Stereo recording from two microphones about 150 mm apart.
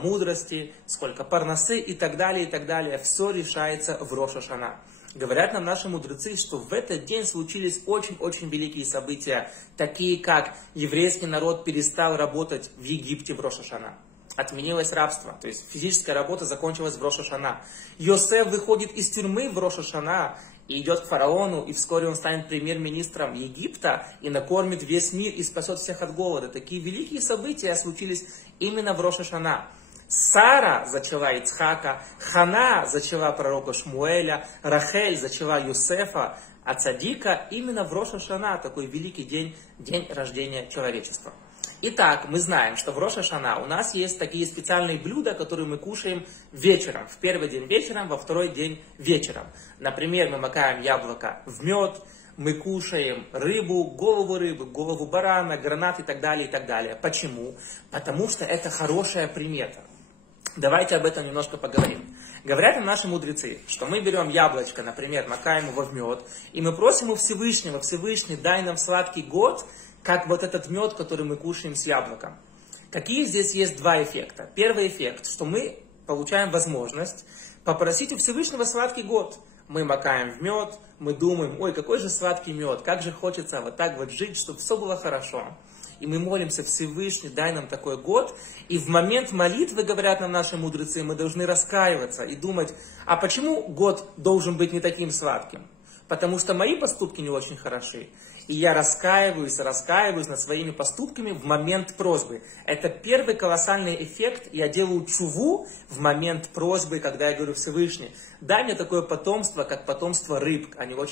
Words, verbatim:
мудрости, сколько парносы и так далее, и так далее. Все решается в Рош ха-Шана. Говорят нам наши мудрецы, что в этот день случились очень-очень великие события, такие как еврейский народ перестал работать в Египте в Рош ха-Шана. Отменилось рабство, то есть физическая работа закончилась в Рош ха-Шана. Йосеф выходит из тюрьмы в Рош ха-Шана и идет к фараону, и вскоре он станет премьер-министром Египта и накормит весь мир и спасет всех от голода. Такие великие события случились именно в Рош ха-Шана. Сара зачала Ицхака, Хана зачала пророка Шмуэля, Рахель зачала Юсефа, а Цадика именно в Рош ха-Шана, такой великий день, день рождения человечества. Итак, мы знаем, что в Рош ха-Шана у нас есть такие специальные блюда, которые мы кушаем вечером. В первый день вечером, во второй день вечером. Например, мы макаем яблоко в мед, мы кушаем рыбу, голову рыбы, голову барана, гранат и так далее, и так далее. Почему? Потому что это хорошая примета. Давайте об этом немножко поговорим. Говорят нам наши мудрецы, что мы берем яблочко, например, макаем его в мед, и мы просим у Всевышнего: Всевышний, дай нам сладкий год, как вот этот мед, который мы кушаем с яблоком. Какие здесь есть два эффекта? Первый эффект, что мы получаем возможность попросить у Всевышнего сладкий год. Мы макаем в мед, мы думаем: ой, какой же сладкий мед, как же хочется вот так вот жить, чтобы все было хорошо. И мы молимся: Всевышний, дай нам такой год. И в момент молитвы, говорят нам наши мудрецы, мы должны раскаиваться и думать: а почему год должен быть не таким сладким? Потому что мои поступки не очень хороши. И я раскаиваюсь, раскаиваюсь над своими поступками в момент просьбы. Это первый колоссальный эффект. Я делаю чуву в момент просьбы, когда я говорю: Всевышний, дай мне такое потомство, как потомство рыб. Они очень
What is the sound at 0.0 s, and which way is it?
A man's voice, 15° right (ahead or behind).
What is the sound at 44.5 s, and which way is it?
A man's voice, 20° right (ahead or behind).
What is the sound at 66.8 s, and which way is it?
Speech, 15° right (ahead or behind).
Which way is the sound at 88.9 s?
15° right (ahead or behind).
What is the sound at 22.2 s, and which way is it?
A man's voice, 15° right (ahead or behind).